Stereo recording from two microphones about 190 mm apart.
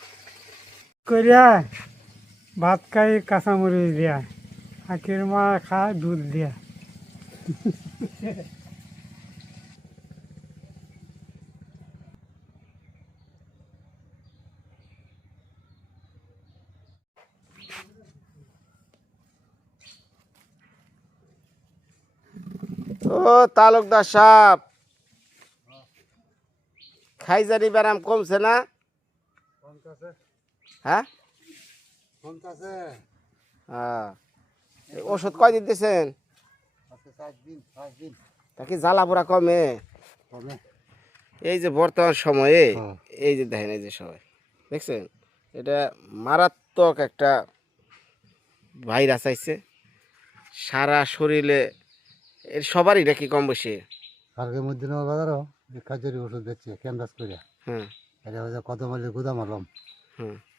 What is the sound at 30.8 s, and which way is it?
Speech, 5° left (ahead or behind).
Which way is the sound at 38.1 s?
10° left (ahead or behind).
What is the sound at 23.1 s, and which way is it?
Speech, centre (ahead or behind).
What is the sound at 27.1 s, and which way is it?
Speech, centre (ahead or behind).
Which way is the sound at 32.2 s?
Centre (ahead or behind).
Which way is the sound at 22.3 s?
40° right (ahead or behind).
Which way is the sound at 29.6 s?
Centre (ahead or behind).